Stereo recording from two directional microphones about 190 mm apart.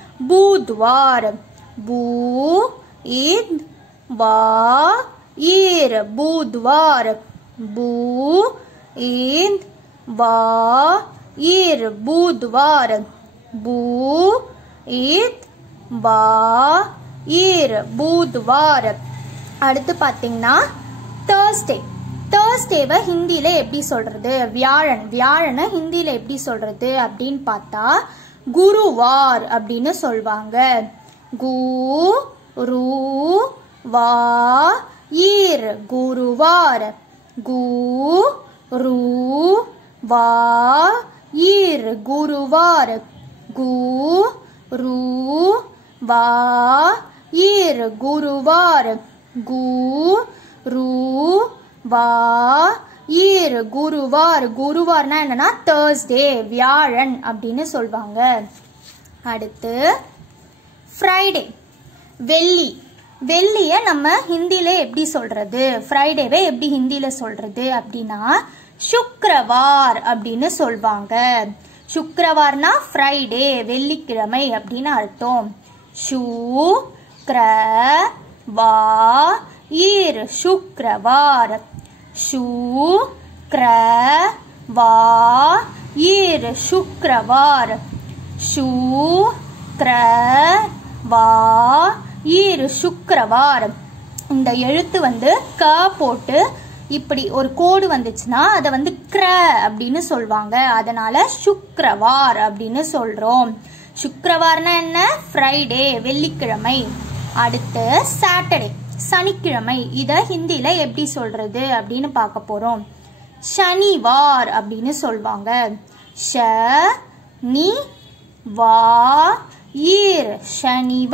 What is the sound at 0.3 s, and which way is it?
A child's voice, 10° right (ahead or behind).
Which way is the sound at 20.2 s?
15° right (ahead or behind).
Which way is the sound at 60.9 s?
15° right (ahead or behind).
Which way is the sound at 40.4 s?
15° right (ahead or behind).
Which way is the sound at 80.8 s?
15° right (ahead or behind).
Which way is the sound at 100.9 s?
15° right (ahead or behind).